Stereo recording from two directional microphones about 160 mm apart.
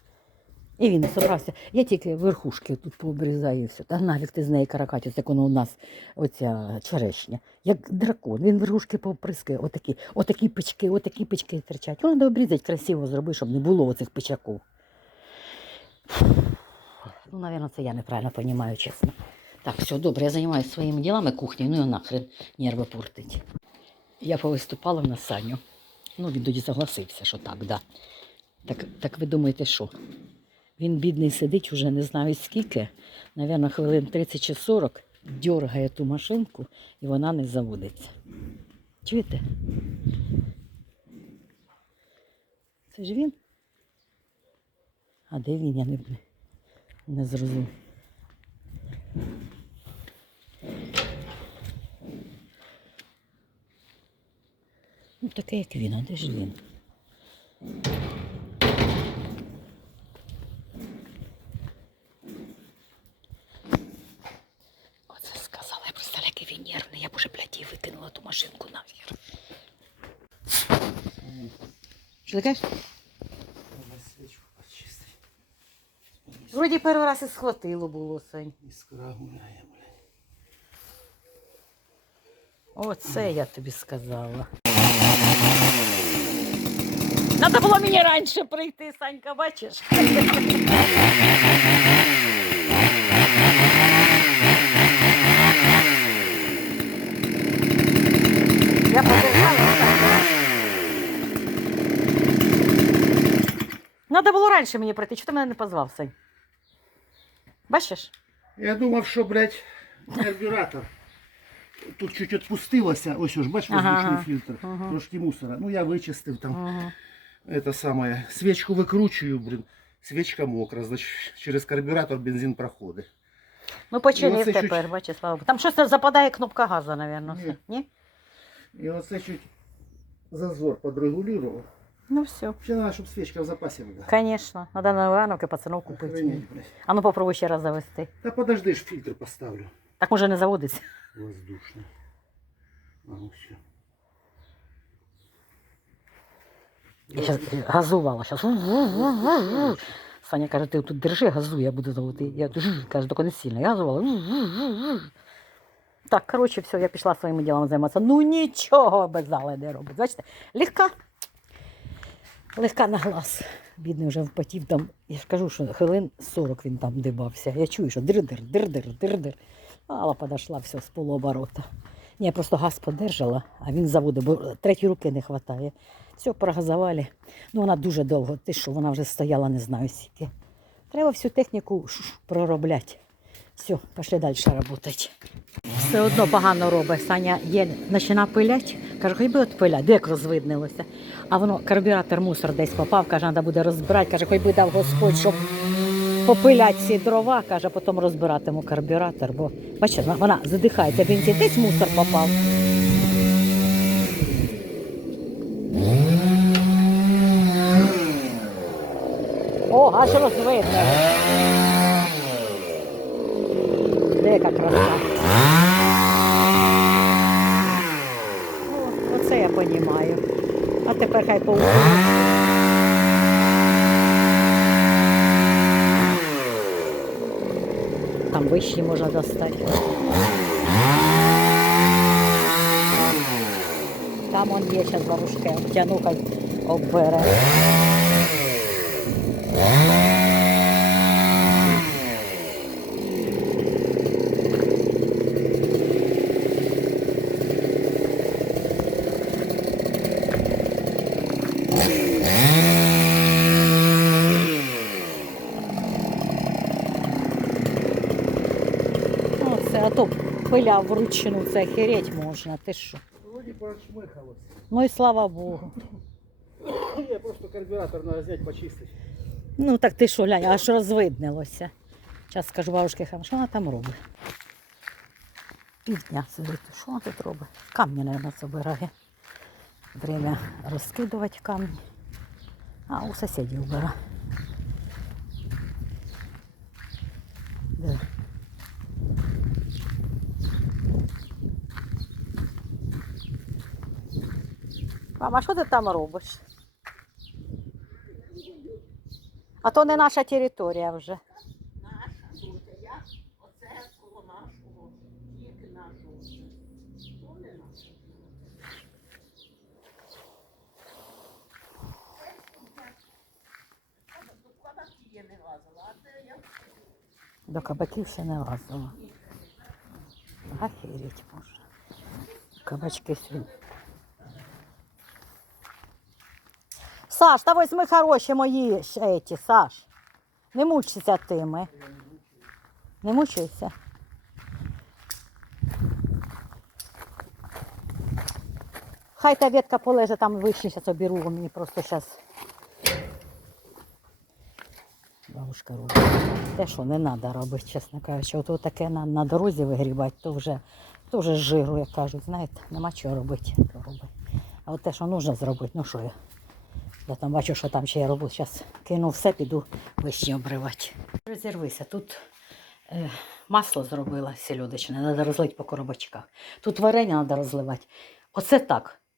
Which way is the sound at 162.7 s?
40° right (ahead or behind).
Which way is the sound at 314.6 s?
90° right.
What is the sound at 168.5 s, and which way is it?
Speech, 50° right (ahead or behind).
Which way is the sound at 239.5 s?
90° right.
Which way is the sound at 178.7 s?
40° right (ahead or behind).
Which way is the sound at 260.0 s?
5° right (ahead or behind).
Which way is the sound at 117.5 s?
90° right.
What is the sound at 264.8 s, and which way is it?
Speech, 35° right (ahead or behind).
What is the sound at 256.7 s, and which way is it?
Chainsaw, 20° right (ahead or behind).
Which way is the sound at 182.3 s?
50° right (ahead or behind).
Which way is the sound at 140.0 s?
35° right (ahead or behind).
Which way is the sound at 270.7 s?
90° right.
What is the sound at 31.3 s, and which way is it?
Speech, 45° right (ahead or behind).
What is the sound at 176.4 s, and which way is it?
Speech, 50° right (ahead or behind).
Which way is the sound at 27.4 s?
20° right (ahead or behind).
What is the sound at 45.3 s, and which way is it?
Speech, 30° right (ahead or behind).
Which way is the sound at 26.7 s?
20° right (ahead or behind).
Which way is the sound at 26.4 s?
35° right (ahead or behind).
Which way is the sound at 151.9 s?
Centre (ahead or behind).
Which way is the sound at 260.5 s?
25° right (ahead or behind).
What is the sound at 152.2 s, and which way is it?
Speech, 25° right (ahead or behind).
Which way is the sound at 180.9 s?
35° right (ahead or behind).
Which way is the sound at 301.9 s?
25° right (ahead or behind).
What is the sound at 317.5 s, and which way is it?
Speech, 15° right (ahead or behind).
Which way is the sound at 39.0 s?
35° right (ahead or behind).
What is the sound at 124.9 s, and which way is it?
Speech, 15° right (ahead or behind).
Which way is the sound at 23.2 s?
15° right (ahead or behind).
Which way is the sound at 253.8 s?
60° right (ahead or behind).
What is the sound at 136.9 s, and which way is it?
Speech, 40° right (ahead or behind).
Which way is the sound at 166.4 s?
30° right (ahead or behind).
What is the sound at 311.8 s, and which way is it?
Walk, 15° right (ahead or behind).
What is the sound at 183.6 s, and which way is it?
Speech, 35° right (ahead or behind).